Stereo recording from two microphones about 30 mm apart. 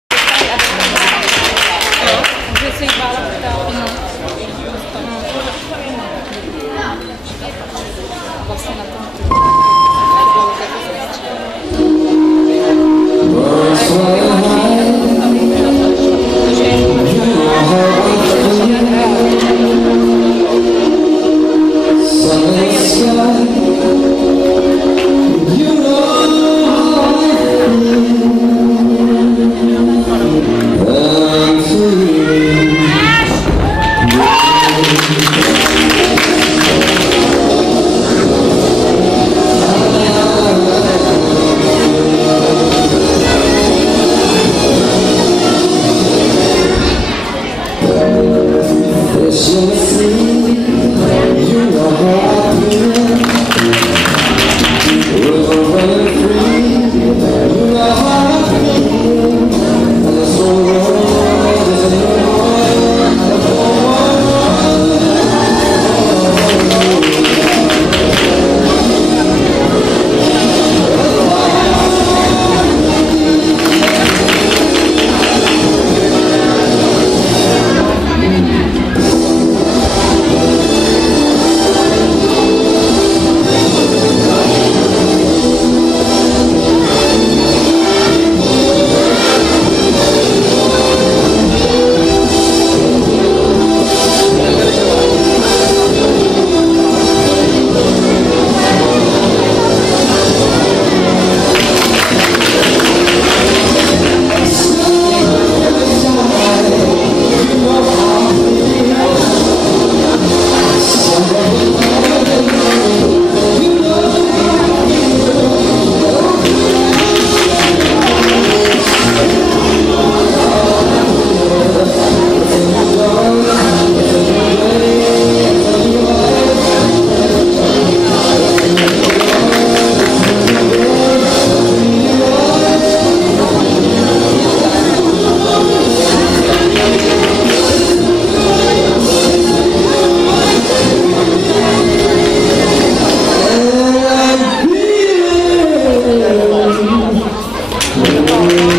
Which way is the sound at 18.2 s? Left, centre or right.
Centre.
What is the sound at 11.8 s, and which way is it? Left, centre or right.
Music, centre.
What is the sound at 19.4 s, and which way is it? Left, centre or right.
Music, centre.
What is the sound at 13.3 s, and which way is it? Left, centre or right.
Music, centre.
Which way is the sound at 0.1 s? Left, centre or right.
Centre.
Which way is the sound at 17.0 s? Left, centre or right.
Centre.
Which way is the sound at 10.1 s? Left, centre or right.
Centre.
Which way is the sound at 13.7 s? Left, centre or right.
Centre.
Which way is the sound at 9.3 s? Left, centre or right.
Left.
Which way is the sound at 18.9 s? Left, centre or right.
Centre.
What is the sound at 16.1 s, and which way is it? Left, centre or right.
Music, centre.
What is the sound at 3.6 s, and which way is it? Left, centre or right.
Run, centre.